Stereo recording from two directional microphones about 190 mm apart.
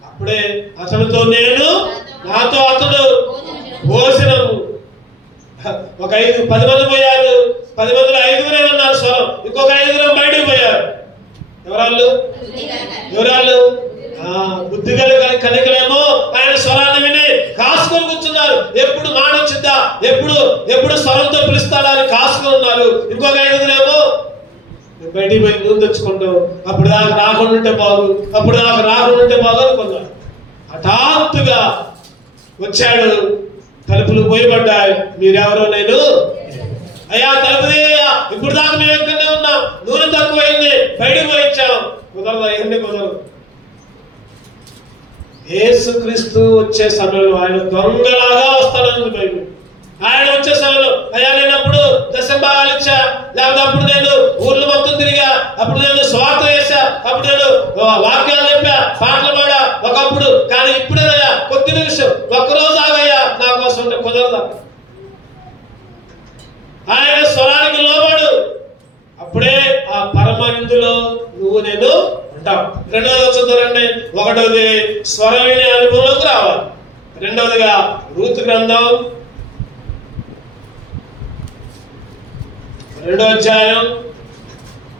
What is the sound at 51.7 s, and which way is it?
A man's voice, 35° left (ahead or behind).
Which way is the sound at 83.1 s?
35° left (ahead or behind).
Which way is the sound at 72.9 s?
35° left (ahead or behind).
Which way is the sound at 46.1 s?
35° left (ahead or behind).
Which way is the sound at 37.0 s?
35° left (ahead or behind).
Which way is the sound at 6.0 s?
35° left (ahead or behind).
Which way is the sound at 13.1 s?
35° left (ahead or behind).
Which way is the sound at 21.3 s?
35° left (ahead or behind).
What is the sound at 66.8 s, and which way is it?
Speech, 40° left (ahead or behind).